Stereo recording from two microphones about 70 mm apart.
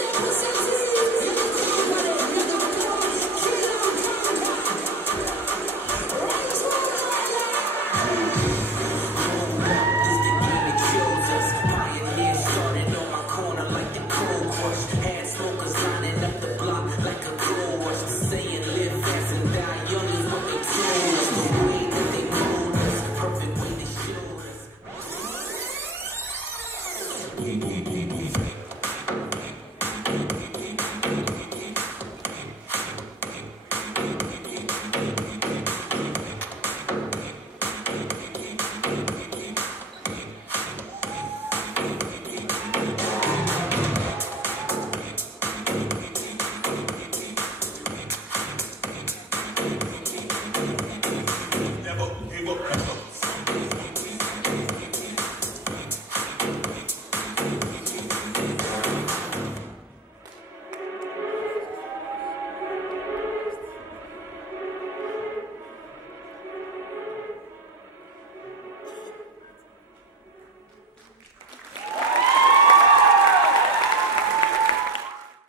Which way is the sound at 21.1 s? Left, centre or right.
Left.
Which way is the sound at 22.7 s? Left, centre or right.
Right.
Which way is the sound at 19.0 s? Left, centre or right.
Right.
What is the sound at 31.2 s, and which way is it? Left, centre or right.
Music, right.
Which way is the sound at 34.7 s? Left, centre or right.
Left.